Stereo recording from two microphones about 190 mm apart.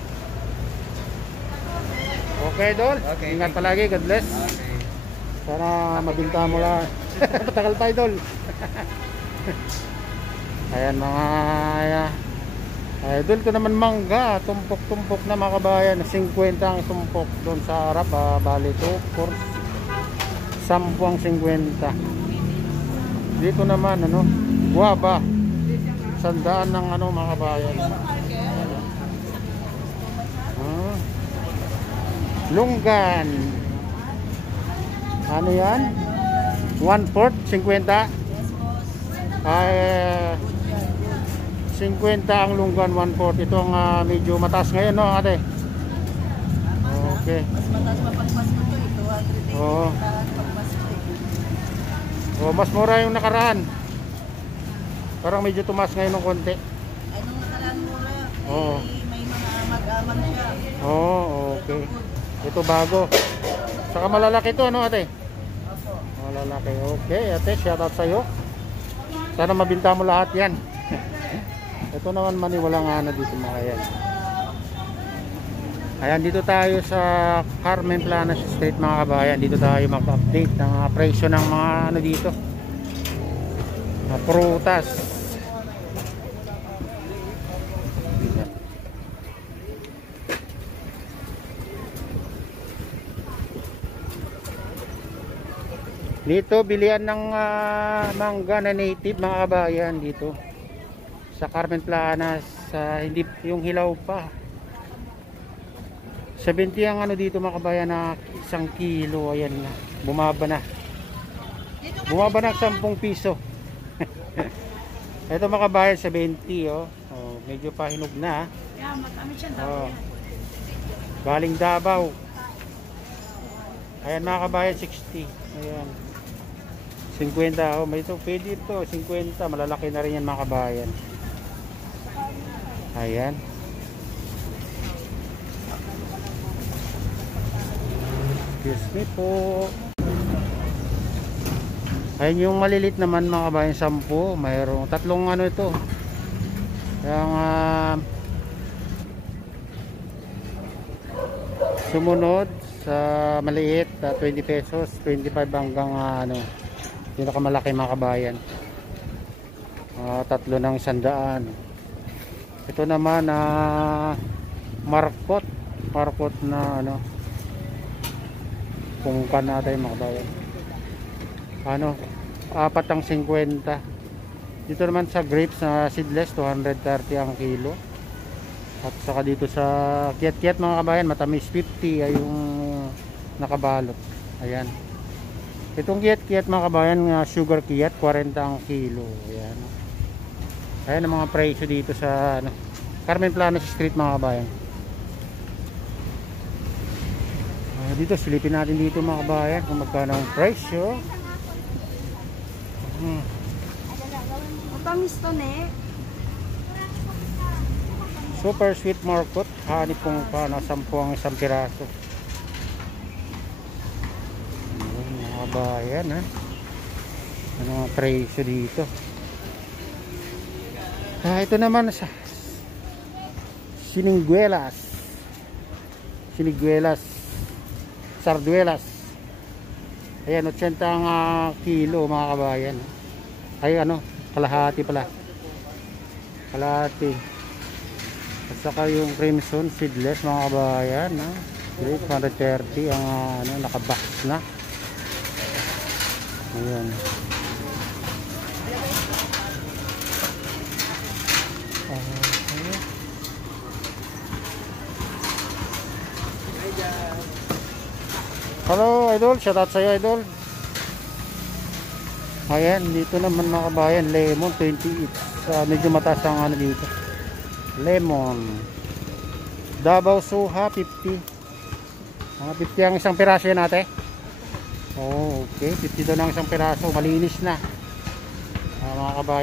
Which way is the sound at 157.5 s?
5° left (ahead or behind).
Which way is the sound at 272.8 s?
15° right (ahead or behind).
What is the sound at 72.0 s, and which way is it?
Speech, 25° right (ahead or behind).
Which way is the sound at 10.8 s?
5° right (ahead or behind).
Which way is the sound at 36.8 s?
10° right (ahead or behind).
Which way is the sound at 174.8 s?
Centre (ahead or behind).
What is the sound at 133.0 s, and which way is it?
Speech, 5° right (ahead or behind).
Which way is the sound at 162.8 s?
Centre (ahead or behind).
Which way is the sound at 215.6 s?
15° right (ahead or behind).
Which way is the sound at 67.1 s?
Centre (ahead or behind).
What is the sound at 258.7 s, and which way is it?
Speech, centre (ahead or behind).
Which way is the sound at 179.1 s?
Centre (ahead or behind).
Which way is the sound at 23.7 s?
5° right (ahead or behind).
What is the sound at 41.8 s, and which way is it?
Speech, 5° left (ahead or behind).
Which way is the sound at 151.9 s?
Centre (ahead or behind).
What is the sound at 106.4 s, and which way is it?
Speech, centre (ahead or behind).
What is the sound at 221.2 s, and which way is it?
Speech, 5° right (ahead or behind).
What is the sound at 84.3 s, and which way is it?
Speech, 5° left (ahead or behind).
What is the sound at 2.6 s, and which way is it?
Speech, centre (ahead or behind).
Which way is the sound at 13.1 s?
5° left (ahead or behind).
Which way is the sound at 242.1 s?
10° left (ahead or behind).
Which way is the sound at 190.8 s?
15° left (ahead or behind).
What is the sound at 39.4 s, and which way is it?
Speech, centre (ahead or behind).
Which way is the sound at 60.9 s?
Centre (ahead or behind).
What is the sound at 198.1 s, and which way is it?
Speech, 10° right (ahead or behind).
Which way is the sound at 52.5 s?
Centre (ahead or behind).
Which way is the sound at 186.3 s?
5° left (ahead or behind).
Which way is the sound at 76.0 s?
5° right (ahead or behind).